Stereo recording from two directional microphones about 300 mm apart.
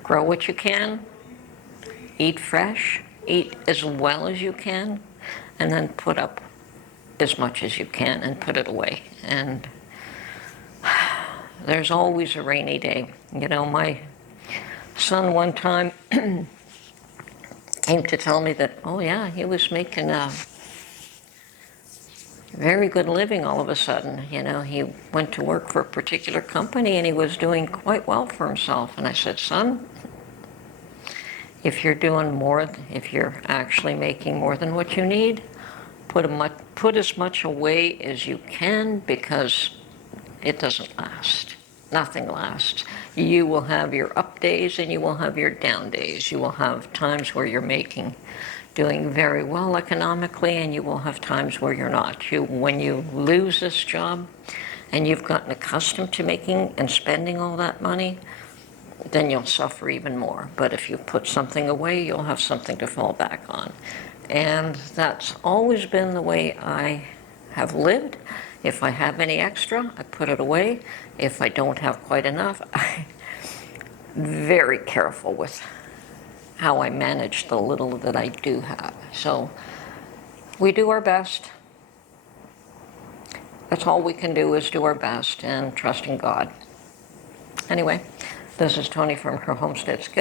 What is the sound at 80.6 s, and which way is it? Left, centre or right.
Speech, centre.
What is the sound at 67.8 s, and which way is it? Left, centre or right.
Speech, centre.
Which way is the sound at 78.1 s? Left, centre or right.
Centre.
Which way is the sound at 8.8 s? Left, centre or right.
Centre.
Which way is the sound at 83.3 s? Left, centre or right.
Centre.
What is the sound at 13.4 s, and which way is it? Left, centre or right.
A woman's voice, centre.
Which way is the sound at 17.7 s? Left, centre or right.
Centre.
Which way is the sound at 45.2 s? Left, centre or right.
Centre.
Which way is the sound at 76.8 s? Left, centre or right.
Centre.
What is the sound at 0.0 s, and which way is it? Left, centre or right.
A woman's voice, centre.